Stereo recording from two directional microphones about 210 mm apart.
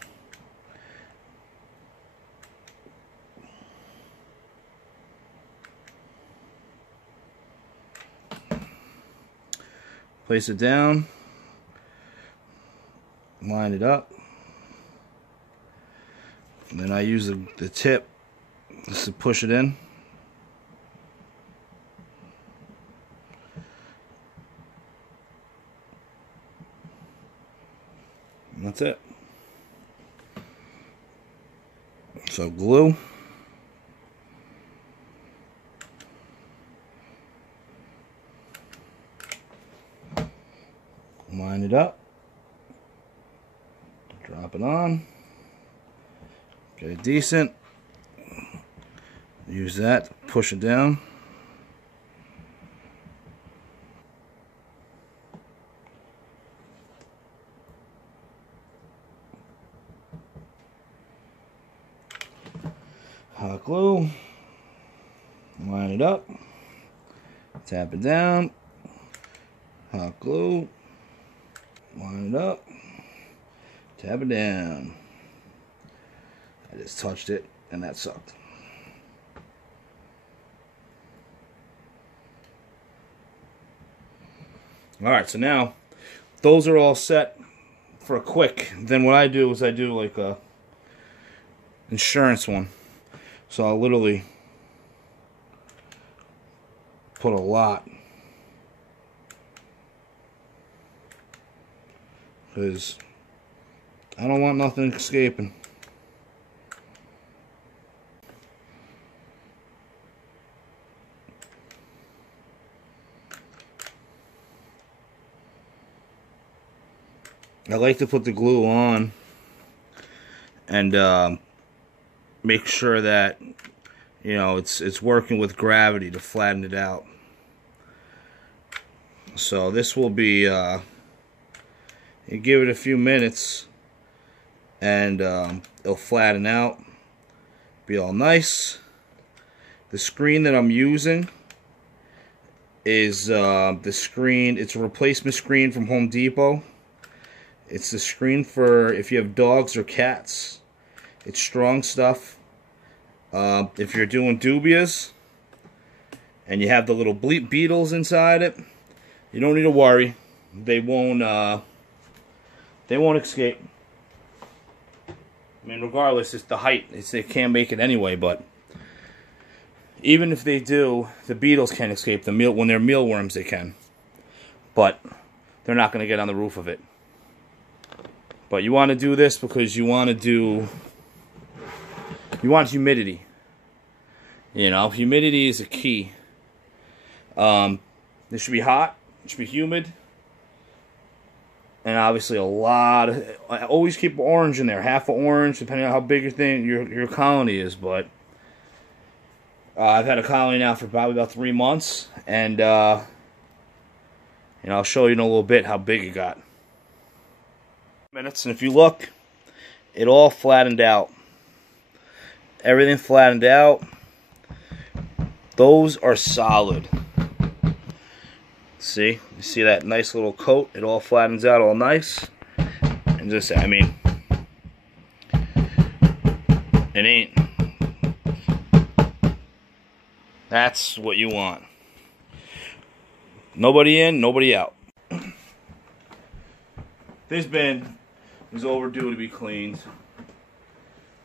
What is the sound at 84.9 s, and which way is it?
Speech, 55° right (ahead or behind).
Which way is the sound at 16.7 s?
55° right (ahead or behind).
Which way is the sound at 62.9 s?
40° right (ahead or behind).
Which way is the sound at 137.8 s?
55° right (ahead or behind).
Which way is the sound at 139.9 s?
50° right (ahead or behind).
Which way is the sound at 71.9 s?
45° right (ahead or behind).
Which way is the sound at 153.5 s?
55° right (ahead or behind).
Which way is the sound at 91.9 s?
50° right (ahead or behind).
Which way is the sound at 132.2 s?
55° right (ahead or behind).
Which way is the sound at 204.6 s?
5° right (ahead or behind).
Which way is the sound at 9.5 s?
55° right (ahead or behind).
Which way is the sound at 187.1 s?
35° right (ahead or behind).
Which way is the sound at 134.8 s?
55° right (ahead or behind).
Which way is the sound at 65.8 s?
35° right (ahead or behind).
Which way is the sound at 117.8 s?
50° right (ahead or behind).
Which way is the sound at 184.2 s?
15° right (ahead or behind).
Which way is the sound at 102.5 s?
50° right (ahead or behind).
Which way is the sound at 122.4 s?
55° right (ahead or behind).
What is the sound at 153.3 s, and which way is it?
Speech, 50° right (ahead or behind).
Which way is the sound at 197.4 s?
5° right (ahead or behind).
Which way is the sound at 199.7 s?
30° right (ahead or behind).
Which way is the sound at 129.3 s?
55° right (ahead or behind).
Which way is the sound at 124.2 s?
55° right (ahead or behind).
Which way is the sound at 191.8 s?
15° right (ahead or behind).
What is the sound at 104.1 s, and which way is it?
Speech, 50° right (ahead or behind).